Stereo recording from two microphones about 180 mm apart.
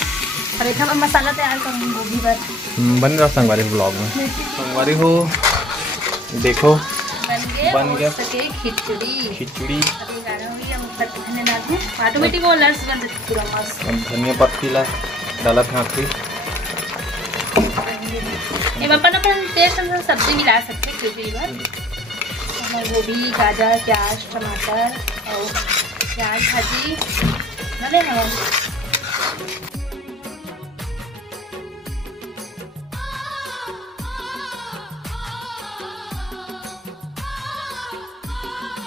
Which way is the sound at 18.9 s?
70° right (ahead or behind).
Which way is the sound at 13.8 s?
Centre (ahead or behind).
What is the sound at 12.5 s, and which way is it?
Speech, 70° right (ahead or behind).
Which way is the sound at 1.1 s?
5° right (ahead or behind).